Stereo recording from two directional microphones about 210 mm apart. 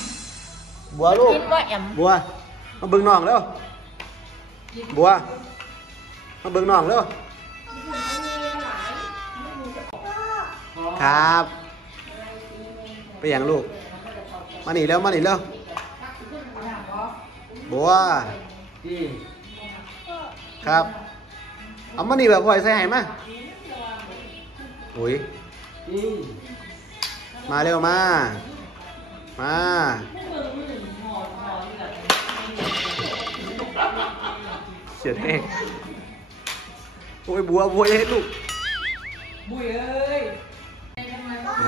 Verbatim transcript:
บัวลูกบัวมาเบิ่งน้องแล้วบัวมาเบิ่งน้องแล้วครับไปอย่างลูกมาหนีแล้วมาหนีแล้วบัวครับเอามาหนีแบบพลอยใส่ไหมาโอ้ยมาเร็วมามาเสียแห้งโอ้ยบัวบัวยังให้ลูกบุยเอ้ย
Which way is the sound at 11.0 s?
15° left (ahead or behind).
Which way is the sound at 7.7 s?
Centre (ahead or behind).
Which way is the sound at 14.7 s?
15° left (ahead or behind).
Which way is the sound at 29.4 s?
20° left (ahead or behind).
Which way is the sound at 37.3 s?
10° left (ahead or behind).